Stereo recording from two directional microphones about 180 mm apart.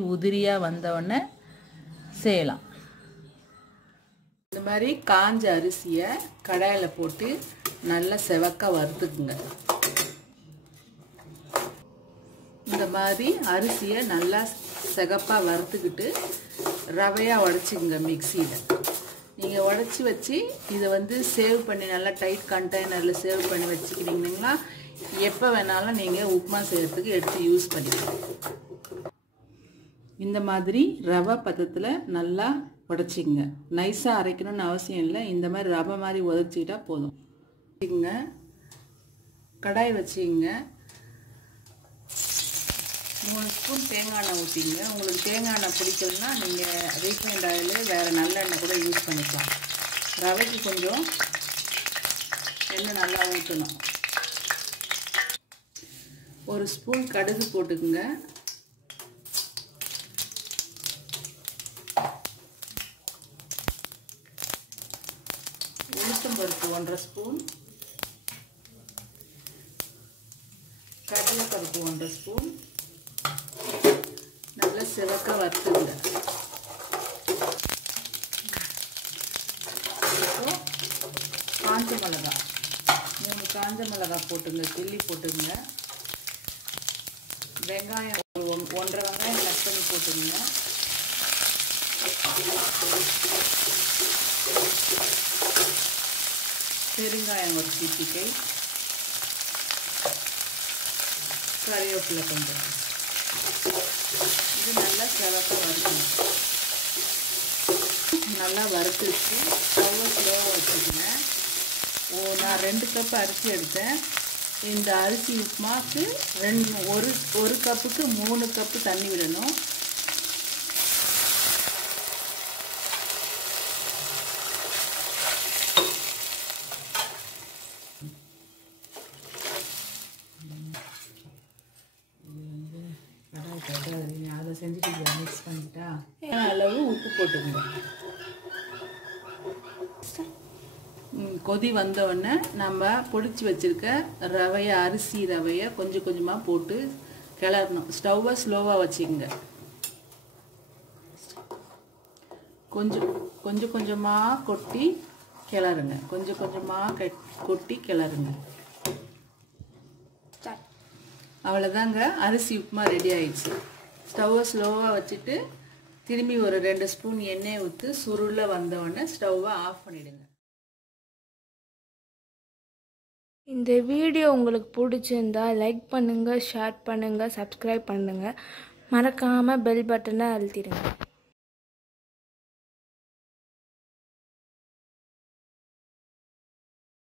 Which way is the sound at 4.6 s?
55° right (ahead or behind).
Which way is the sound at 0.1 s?
Centre (ahead or behind).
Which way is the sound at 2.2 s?
5° left (ahead or behind).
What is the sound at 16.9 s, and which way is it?
Speech, 55° right (ahead or behind).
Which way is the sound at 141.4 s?
50° right (ahead or behind).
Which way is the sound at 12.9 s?
55° right (ahead or behind).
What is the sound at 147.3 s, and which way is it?
Speech, 50° right (ahead or behind).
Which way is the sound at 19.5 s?
55° right (ahead or behind).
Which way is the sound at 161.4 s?
45° right (ahead or behind).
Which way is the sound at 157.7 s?
45° right (ahead or behind).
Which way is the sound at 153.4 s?
45° right (ahead or behind).